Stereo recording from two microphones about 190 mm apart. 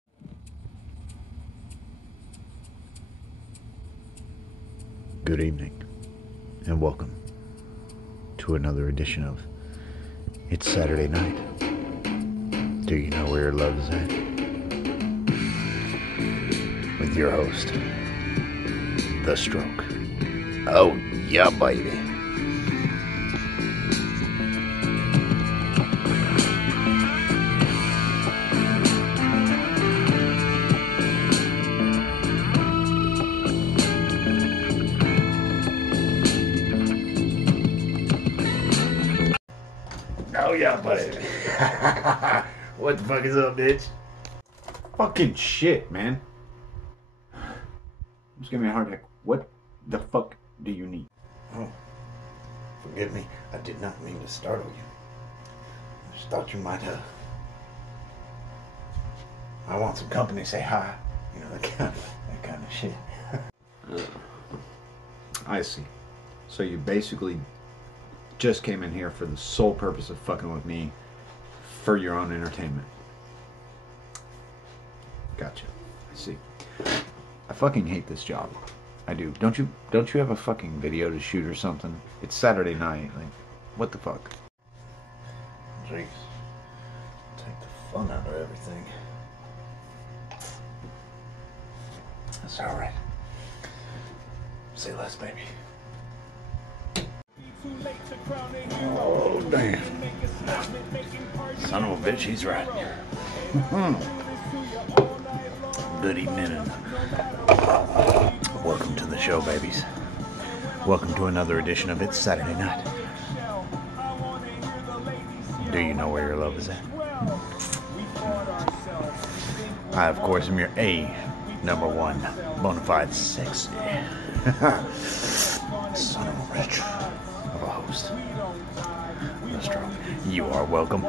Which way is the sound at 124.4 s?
15° right (ahead or behind).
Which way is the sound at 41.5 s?
10° right (ahead or behind).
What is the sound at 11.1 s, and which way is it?
Music, 50° left (ahead or behind).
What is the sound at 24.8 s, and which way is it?
Music, 50° left (ahead or behind).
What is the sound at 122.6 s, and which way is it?
A man's voice, 10° right (ahead or behind).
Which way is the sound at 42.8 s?
15° right (ahead or behind).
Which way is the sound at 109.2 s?
10° right (ahead or behind).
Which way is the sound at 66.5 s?
Centre (ahead or behind).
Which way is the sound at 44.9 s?
15° right (ahead or behind).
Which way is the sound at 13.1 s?
50° left (ahead or behind).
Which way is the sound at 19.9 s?
60° left (ahead or behind).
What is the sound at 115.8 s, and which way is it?
A man's voice, 5° right (ahead or behind).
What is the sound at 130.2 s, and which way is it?
Speech, 5° right (ahead or behind).